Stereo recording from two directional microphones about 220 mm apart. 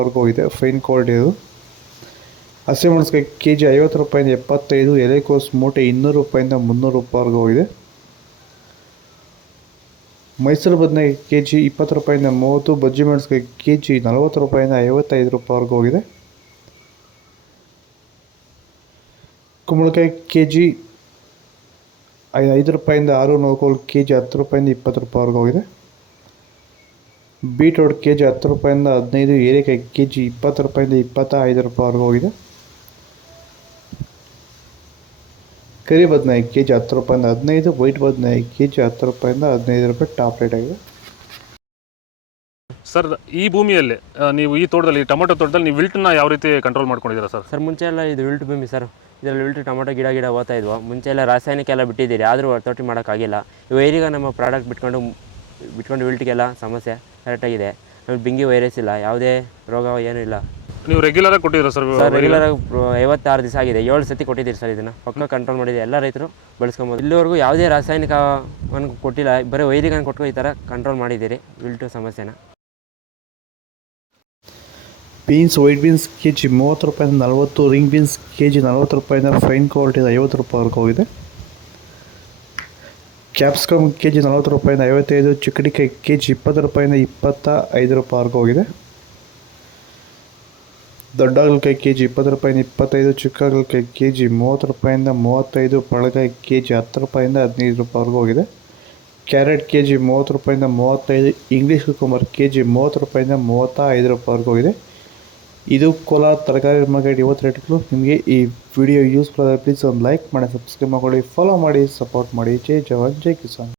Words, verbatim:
ವರ್ಗೂ ಹೋಗಿದೆ, fine quality ಇದು. ಹಸಿಮೆಣಸಿನಕಾಯಿ ಕೆ ಜಿ ಐವತ್ತು ರೂಪಾಯಿಂದ ಎಪ್ಪತ್ತೈದು, ಎಲೆಕೋಸು ಮೂಟೆ ಇನ್ನೂರು ರೂಪಾಯಿಂದ ಮುನ್ನೂರು ರೂಪಾಯಿವರೆಗೂ ಹೋಗಿದೆ. ಮೈಸೂರು ಬದನೆಕಾಯಿ ಕೆ ಜಿ ಇಪ್ಪತ್ತು ರೂಪಾಯಿಂದ ಮೂವತ್ತು, ಬಜ್ಜಿ ಮೆಣಸಿನಕಾಯಿ ಕೆ ಜಿ ನಲವತ್ತು ರೂಪಾಯಿಂದ ಐವತ್ತೈದು ರೂಪಾಯಿವರೆಗೂ ಹೋಗಿದೆ. ಕುಂಬಳಕಾಯಿ ಕೆ ಜಿ ಐದು ರೂಪಾಯಿಂದ ಆರು, ನೂಕೋಲು ಕೆ ಜಿ ಹತ್ತು ರೂಪಾಯಿಂದ ಇಪ್ಪತ್ತು ರೂಪಾಯಿವರೆಗೂ ಹೋಗಿದೆ. ಬೀಟ್ರೋಟ್ ಕೆ ಜಿ ಹತ್ತು ರೂಪಾಯಿಂದ ಹದಿನೈದು, ಹೀರೆಕಾಯಿ ಕೆ ಜಿ ಇಪ್ಪತ್ತು ರೂಪಾಯಿಂದ ಇಪ್ಪತ್ತೈದು ರೂಪಾಯಿವರೆಗೂ ಹೋಗಿದೆ. ಕರಿ ಬದನೆಕಾಯಿ ಕೆ ಜಿ ಹತ್ತು ರೂಪಾಯಿಂದ ಹದಿನೈದು, ವೈಟ್ ಬದನೆಕಾಯಿ ಕೆ ಜಿ ಹತ್ತು ರೂಪಾಯಿಂದ ಹದಿನೈದು ರೂಪಾಯಿ ಟಾಪ್ ರೇಟ್ ಆಗಿದೆ. ಸರ್, ಈ ಭೂಮಿಯಲ್ಲಿ ನೀವು ಈ ತೋಟದಲ್ಲಿ ಟೊಮೆಟೊ ತೋಟದಲ್ಲಿ ನೀವು ವಿಲ್ಟನ್ನ ಯಾವ ರೀತಿ ಕಂಟ್ರೋಲ್ ಮಾಡ್ಕೊಂಡಿದ್ದೀರಾ ಸರ್? ಸರ್, ಮುಂಚೆ ಎಲ್ಲ ಇದು ವಿಲ್ಟ್ ಭೂಮಿ ಸರ್. ಇದರಲ್ಲಿ ವಿಲ್ಟ್ ಟೊಮೆಟೊ ಗಿಡ ಗಿಡ ಓದ್ತಾ ಇದ್ವು. ಮುಂಚೆ ಎಲ್ಲ ರಾಸಾಯನಿಕ ಎಲ್ಲ ಬಿಟ್ಟಿದ್ದೀರಿ, ಆದರೂ ತೋಟ ಮಾಡೋಕ್ಕಾಗಿಲ್ಲ. ವೈರಿಗೆ ನಮ್ಮ ಪ್ರಾಡಕ್ಟ್ ಬಿಟ್ಕೊಂಡು ಬಿಟ್ಕೊಂಡು ವಿಲ್ಟಿಗೆಲ್ಲ ಸಮಸ್ಯೆ ಕರೆಕ್ಟಾಗಿದೆ. ಆಮೇಲೆ ಬಿಂಗಿ ವೈರಸ್ ಇಲ್ಲ, ಯಾವುದೇ ರೋಗ ಏನೂ ಇಲ್ಲ. ನೀವು ರೆಗ್ಯುಲರಾಗಿ ಕೊಟ್ಟಿದ್ದೀರಾ ಸರ್? ಸರ್, ರೆಗ್ಯುಲರಾಗಿ ಐವತ್ತಾರು ದಿವಸ ಆಗಿದೆ, ಏಳು ಸತಿ ಕೊಟ್ಟಿದ್ದೀರಿ ಸರ್. ಇದನ್ನು ಪಕ್ಕ ಕಂಟ್ರೋಲ್ ಮಾಡಿದೆ, ಎಲ್ಲ ರೈತರು ಬಳಸ್ಕೊಬೋದು. ಇಲ್ಲಿವರೆಗೂ ಯಾವುದೇ ರಾಸಾಯನಿಕವನ್ನು ಕೊಟ್ಟಿಲ್ಲ, ಬರೀ ವೈರಿಗನ್ನು ಕೊಟ್ಟು ಈ ಥರ ಕಂಟ್ರೋಲ್ ಮಾಡಿದ್ದೀರಿ ವಿಲ್ಟು ಸಮಸ್ಯೆನ. Beans, white beans K G ಮೂವತ್ತು ರೂಪಾಯಿಂದ ನಲ್ವತ್ತು, ರಿಂಗ್ ಬೀನ್ಸ್ ಕೆ ಜಿ ನಲ್ವತ್ತು ರೂಪಾಯಿಂದ ಫೈನ್ ಕ್ವಾಲಿಟಿದ ಐವತ್ತು ರೂಪಾಯಿವರೆಗೂ ಹೋಗಿದೆ. ಕ್ಯಾಪ್ಸಿಕಮ್ ಕೆ ಜಿ ನಲ್ವತ್ತು ರೂಪಾಯಿಂದ ಐವತ್ತೈದು, ಚಿಕ್ಕಡಿಕಾಯಿ ಕೆ ಜಿ ಇಪ್ಪತ್ತು ರೂಪಾಯಿಂದ ಇಪ್ಪತ್ತ ಐದು ರೂಪಾಯಿವರೆಗೂ ಹೋಗಿದೆ. ದೊಡ್ಡ ಹಾಗಲಕಾಯಿ ಕೆ ಜಿ ಇಪ್ಪತ್ತು ರೂಪಾಯಿಂದ ಇಪ್ಪತ್ತೈದು, ಚಿಕ್ಕ ಹಾಗಲಕಾಯಿ ಕೆ ಜಿ ಮೂವತ್ತು ರೂಪಾಯಿಂದ ಮೂವತ್ತೈದು, ಪಳಕಾಯಿ ಕೆ ಜಿ ಹತ್ತು ರೂಪಾಯಿಂದ ಹದಿನೈದು ರೂಪಾಯಿವರೆಗೂ ಹೋಗಿದೆ. ಕ್ಯಾರೆಟ್ ಕೆ ಜಿ ಮೂವತ್ತು ರೂಪಾಯಿಂದ ಮೂವತ್ತೈದು, ಇಂಗ್ಲೀಷ್ ಕುಕುಂಬರ್ ಕೆ ಜಿ ಮೂವತ್ತು ರೂಪಾಯಿಂದ ಮೂವತ್ತ ಐದು ರೂಪಾಯಿವರೆಗೂ ಹೋಗಿದೆ. ಇದು ಕೋಲಾರ ತರಕಾರಿ ಮಾರ್ಕೆಟ್ ಇವತ್ತು ರೇಟ್ಗಳು. ನಿಮಗೆ ಈ ವಿಡಿಯೋ ಯೂಸ್ಫುಲ್ ಆದರೆ ಪ್ಲೀಸ್ ಒಂದು ಲೈಕ್ ಮಾಡಿ, ಸಬ್ಸ್ಕ್ರೈಬ್ ಮಾಡಿ, ಫಾಲೋ ಮಾಡಿ, ಸಪೋರ್ಟ್ ಮಾಡಿ. ಜೈ ಜವಾನ್, ಜೈ ಕಿಸಾನ್.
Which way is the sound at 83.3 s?
50° right (ahead or behind).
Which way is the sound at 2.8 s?
40° right (ahead or behind).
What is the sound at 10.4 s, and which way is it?
Speech, 45° right (ahead or behind).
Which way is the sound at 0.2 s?
45° right (ahead or behind).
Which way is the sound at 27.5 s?
45° right (ahead or behind).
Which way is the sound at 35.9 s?
45° right (ahead or behind).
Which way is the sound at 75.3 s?
40° right (ahead or behind).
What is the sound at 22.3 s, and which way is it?
Speech, 45° right (ahead or behind).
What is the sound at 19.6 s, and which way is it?
Speech, 40° right (ahead or behind).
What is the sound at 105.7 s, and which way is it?
Speech, 45° right (ahead or behind).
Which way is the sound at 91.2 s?
45° right (ahead or behind).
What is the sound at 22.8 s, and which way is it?
Speech, 40° right (ahead or behind).